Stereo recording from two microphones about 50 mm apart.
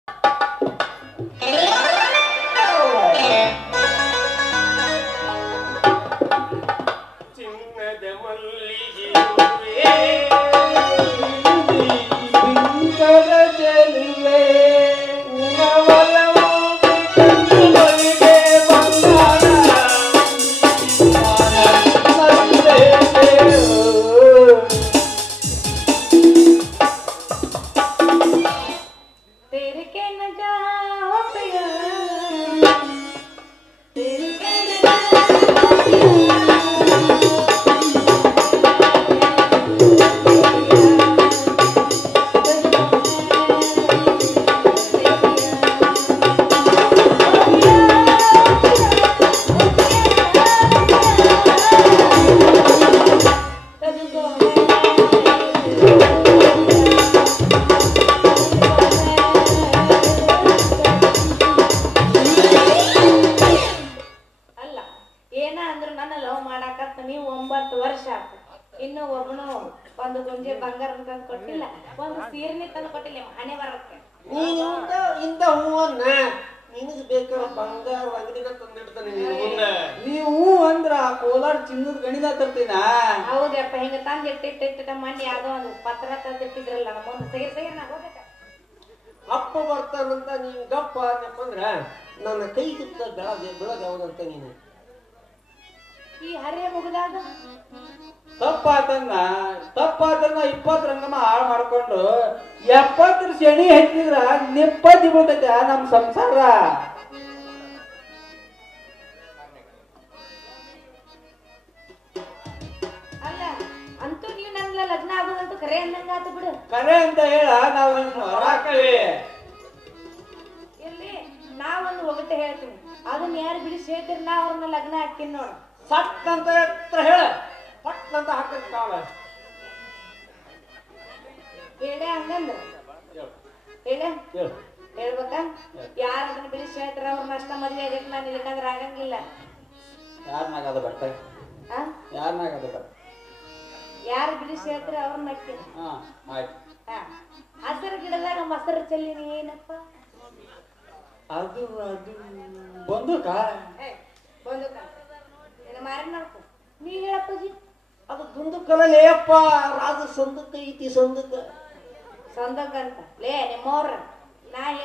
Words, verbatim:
ಇನ್ನು ಒಬ್ಬನು ಒಂದು ಗುಂಜೆ ಬಂಗಾರ ತಂದು ಕೊಟ್ಟಿಲ್ಲ, ಒಂದು ಸೀರೆನೆ ತಂದು ಕೊಟ್ಟಿಲ್ಲ ಹಣೆ ಬರಕ್ಕೆ. ನೀನು ಇಂತ ಹೂವನ್ನ ನಿನಗೆ ಬೇಕಾದ ಬಂಗಾರ ಅಂಗಡಿನ ತಂದಿಡ್ತಾನೆ. ನೀವು ಅಂದ್ರ ಕೋಲಾರ ಚಿನ್ನದ ಗಣಿದ ತರ್ತೀನ. ಹೌದಪ್ಪ, ಹಿಂಗ ತಂದಿಟ್ಟಿಟ್ಟಿಟ್ಟ ಮಣ್ಣಿ ಯಾವ್ದೋ ಒಂದು ಪತ್ರ ತಂದಿಟ್ಟಿದ್ರಲ್ಲ ನಮ್ಮೊಂದು ತೆಗೆದು ತೆಗೆದು ನಾ ಹೋಗ್ಬೇಕ. ಅಪ್ಪ ಬರ್ತಾನಂತ ನೀನ್ ಗಪ್ಪ ಅಂದ್ರ ನನ್ನ ಕೈ ಸುತ್ತ ಬೆಳಗ್ಗೆ ಬೆಳಗ್ಗೆ ಯಾವ್ದಂತ ನೀನು ಈ ಹರೇ ಮುಗಿದಾಗ ತಪ್ಪಾತನ್ನ ತಪ್ಪಾತನ್ನ ಇಪ್ಪತ್ತು ರಂಗಮ್ಮ ಹಾಳು ಮಾಡ್ಕೊಂಡು ಎಪ್ಪತ್ತರ ಶನಿ ಹಚ್ಚಿದ್ರ ನಿಪ್ಪತ್ತಿ ಬೀಳ್ತೈತೆ ನಮ್ ಸಂಸಾರ. ಅಲ್ಲ ಅಂತೂ ನೀವು ನನ್ನ ಲಗ್ನ ಆಗೋದಂತೂ ಕರೆ ಅಂದಂಗ ಆತು ಬಿಡು. ಕರೆ ಅಂತ ಹೇಳ ನಾವು ಹೊರಾಕವಿ ಇಲ್ಲಿ ನಾವೊಂದು ಒಗಟೆ ಹೇಳ್ತೀನಿ, ಅದನ್ನ ಯಾರು ಬಿಡಿಸಿ ಹೇಳ್ತೀರಿ ನಾ ಅವ್ರನ್ನ ಲಗ್ನ ಹಾಕ್ತೀನಿ ನೋಡು. ಸಟ್ ಅಂತ ಹೇಳ ಪಟ್ ಅಂತ ಹಾಕಿರ್ತಾಳ ಹೇಳ ಹಂಗಂದ್ರ ಹೇಳ ಹೇಳ್ಬೇಕ. ಯಾರ ಅದನ್ನ ಬಿಡಿಸಿ ಹೇಳ್ತಾರ ಅವ್ರನ್ನ ಅಷ್ಟ ಮದ್ವೆ ಆಗೈತಿ ನಾನು ಇಲ್ಲಕಂದ್ರ ಆಗಂಗಿಲ್ಲ. ಯಾರನಾಗದ ಬಟ್ಟ ಯಾರನಾಗದ ಬಟ್ಟ ಯಾರು ಬಿಡಿಸಿ ಹೇಳ್ತಾರ ಅವ್ರನ್ನ ಹಾಕ್ತೀನಿ. ಹಸಿರು ಗಿಡದಾಗ ಮೊಸರು ಚೆಲ್ಲಿನಿ ಏನಪ್ಪ ಅದು ಅದು ಬಂದೂಕ ಬಂದೂಕ ಮಾರ ನೋಡ್ಕೊ ನೀ ಹೇಳಪ್ಪಜಿ. ಅದು ದುಂದುಕಲ್ಲ ಅಪ್ಪ, ರಾಜ ಸಂದಕ ಐತಿ ಸಂದಕ ಸಂದಕ ಅಂತ ಲೇ ನಿಮ್ಮವ್ರ ನಾ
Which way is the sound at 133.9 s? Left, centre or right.
Centre.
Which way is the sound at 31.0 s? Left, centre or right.
Centre.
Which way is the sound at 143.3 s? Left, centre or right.
Centre.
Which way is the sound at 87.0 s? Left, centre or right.
Centre.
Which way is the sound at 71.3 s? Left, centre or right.
Centre.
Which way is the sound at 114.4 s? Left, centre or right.
Centre.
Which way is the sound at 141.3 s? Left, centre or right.
Centre.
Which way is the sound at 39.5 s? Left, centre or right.
Centre.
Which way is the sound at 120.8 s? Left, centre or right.
Centre.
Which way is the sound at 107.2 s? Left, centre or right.
Centre.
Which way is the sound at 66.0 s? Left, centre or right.
Centre.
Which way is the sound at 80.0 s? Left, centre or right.
Centre.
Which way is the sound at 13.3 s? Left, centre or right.
Centre.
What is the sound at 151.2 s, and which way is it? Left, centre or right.
A man's voice, centre.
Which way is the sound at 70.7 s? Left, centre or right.
Centre.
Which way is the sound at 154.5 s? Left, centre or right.
Centre.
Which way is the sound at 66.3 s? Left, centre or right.
Centre.